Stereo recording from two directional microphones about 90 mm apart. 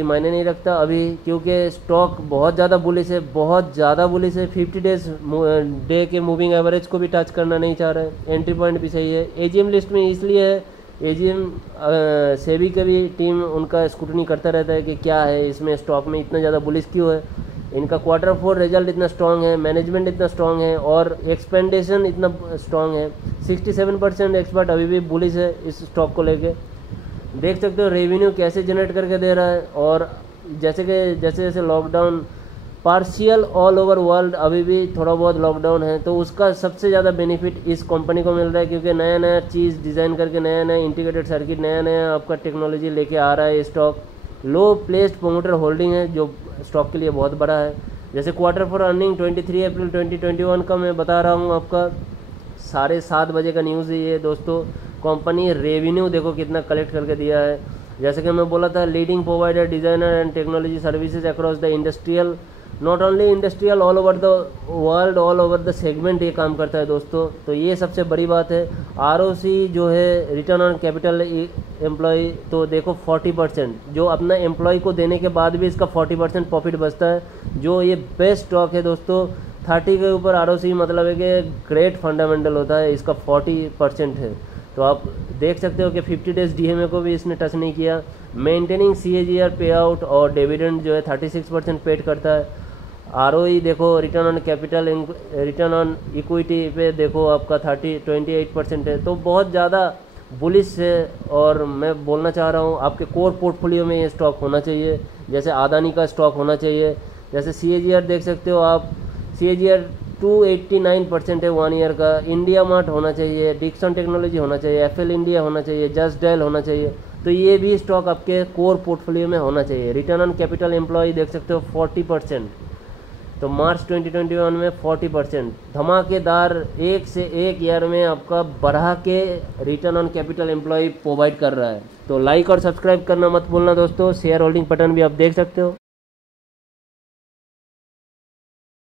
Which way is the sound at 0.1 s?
40° right (ahead or behind).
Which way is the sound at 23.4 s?
45° right (ahead or behind).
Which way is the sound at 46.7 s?
40° right (ahead or behind).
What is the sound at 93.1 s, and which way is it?
A man's voice, 30° right (ahead or behind).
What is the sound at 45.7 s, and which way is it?
A man's voice, 45° right (ahead or behind).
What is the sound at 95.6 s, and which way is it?
A man's voice, 20° right (ahead or behind).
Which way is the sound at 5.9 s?
65° right (ahead or behind).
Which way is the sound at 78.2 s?
40° right (ahead or behind).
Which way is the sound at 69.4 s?
35° right (ahead or behind).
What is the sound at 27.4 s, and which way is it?
Speech, 30° right (ahead or behind).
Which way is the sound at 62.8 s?
25° right (ahead or behind).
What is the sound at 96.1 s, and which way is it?
A man's voice, 30° right (ahead or behind).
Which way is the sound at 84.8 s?
25° right (ahead or behind).